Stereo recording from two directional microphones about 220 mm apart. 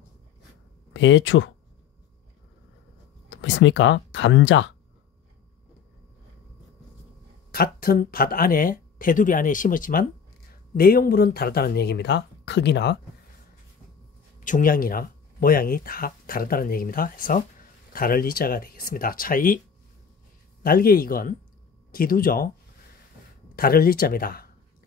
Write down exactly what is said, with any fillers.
배추, 뭐 있습니까? 감자. 같은 밭 안에, 테두리 안에 심었지만 내용물은 다르다는 얘기입니다. 크기나 중량이나 모양이 다 다르다는 얘기입니다. 그래서 다를 이자가 되겠습니다. 차이. 날개 이건 기두죠. 다를 이자입니다.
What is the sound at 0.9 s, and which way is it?
Speech, 55° left (ahead or behind).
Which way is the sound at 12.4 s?
50° left (ahead or behind).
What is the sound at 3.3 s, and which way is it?
Speech, 55° left (ahead or behind).